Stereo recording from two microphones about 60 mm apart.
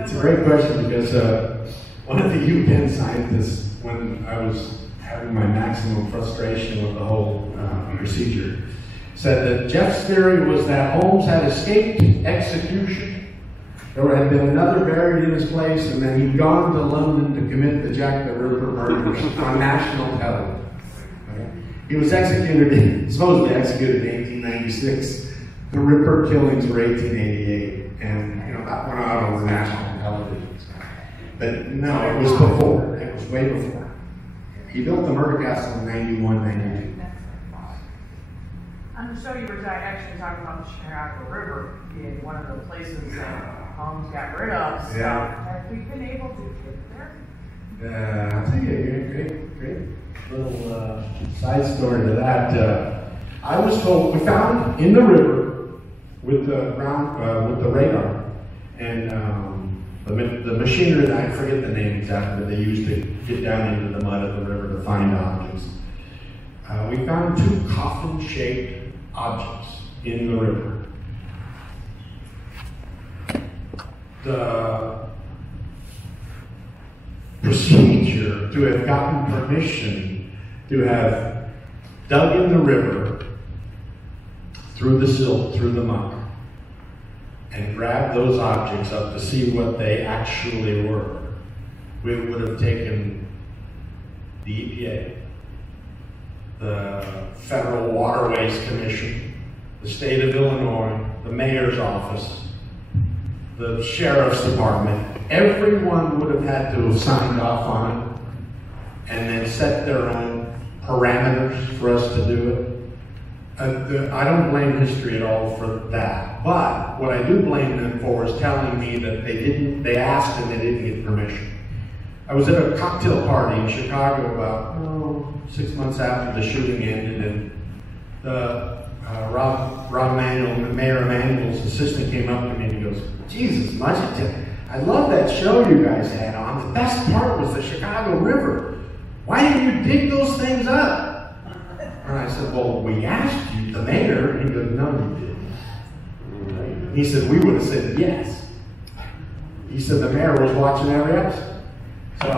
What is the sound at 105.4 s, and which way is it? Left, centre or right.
A man's voice, left.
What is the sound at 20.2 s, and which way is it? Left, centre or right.
A man's voice, left.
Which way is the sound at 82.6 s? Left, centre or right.
Centre.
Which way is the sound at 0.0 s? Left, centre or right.
Centre.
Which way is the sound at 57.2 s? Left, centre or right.
Centre.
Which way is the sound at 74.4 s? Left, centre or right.
Centre.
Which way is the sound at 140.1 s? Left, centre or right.
Left.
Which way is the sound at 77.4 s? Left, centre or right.
Left.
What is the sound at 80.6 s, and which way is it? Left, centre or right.
A man's voice, centre.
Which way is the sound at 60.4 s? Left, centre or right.
Left.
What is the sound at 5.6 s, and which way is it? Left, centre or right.
A man's voice, left.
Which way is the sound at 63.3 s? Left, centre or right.
Centre.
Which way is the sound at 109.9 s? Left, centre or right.
Centre.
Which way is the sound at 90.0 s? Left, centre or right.
Centre.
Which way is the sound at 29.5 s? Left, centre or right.
Centre.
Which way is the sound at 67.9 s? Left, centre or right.
Centre.